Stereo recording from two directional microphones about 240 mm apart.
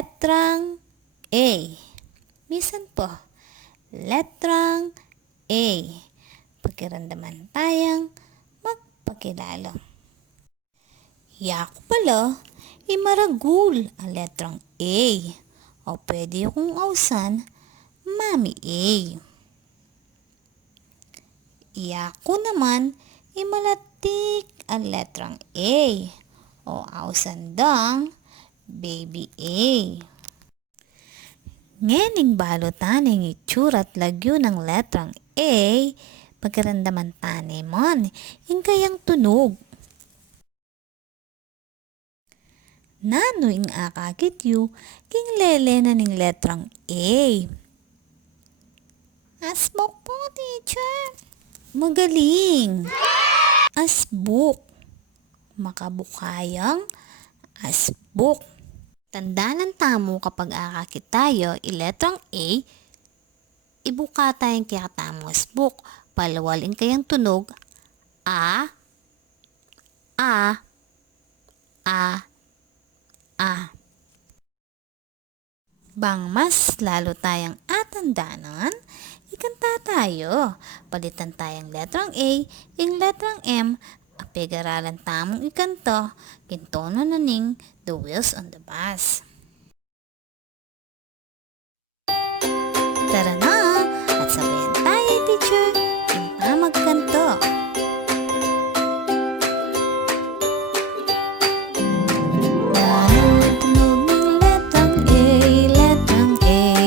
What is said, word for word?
Letrang A. Listen po. Letrang A. Pakiramdaman tayong magpakilala. Yak pala, imaragul ang letrang A. O pwede kong ausan, Mami A. Iyako naman, imalatik ang letrang A. O ausan dang, Baby A. Ngening balutan ang itsura at lagyo ng letrang A, pagkarandaman tani mon, yung kayang tunog. Nano ing akakit yu, king lele na ning letrang A. Asbok po, teacher. Magaling. Asbok. Makabukayang asbok. Tanda ng tamo kapag akakit tayo, iletrang A, ibuka tayong kaya tamo asbok. Palawalin kayang tunog, A, A, A, A. Bang mas lalo tayong atandanan, ikanta tayo. Palitan tayong letrang A, yung letrang M, apegaralan tamong ikanto, kintono na ning The Wheels on the Bus. Tara na, at sabayan tayo, teacher, yung magkanto.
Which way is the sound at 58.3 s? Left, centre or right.
Right.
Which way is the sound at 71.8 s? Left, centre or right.
Right.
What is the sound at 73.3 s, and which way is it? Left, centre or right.
Speech, right.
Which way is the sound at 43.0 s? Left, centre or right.
Right.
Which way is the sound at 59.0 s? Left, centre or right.
Right.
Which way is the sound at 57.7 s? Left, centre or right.
Right.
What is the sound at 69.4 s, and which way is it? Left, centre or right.
Chewing, right.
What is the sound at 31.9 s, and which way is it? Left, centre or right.
A woman's voice, right.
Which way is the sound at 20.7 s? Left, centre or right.
Right.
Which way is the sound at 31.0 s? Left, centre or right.
Right.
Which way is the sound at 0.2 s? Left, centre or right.
Right.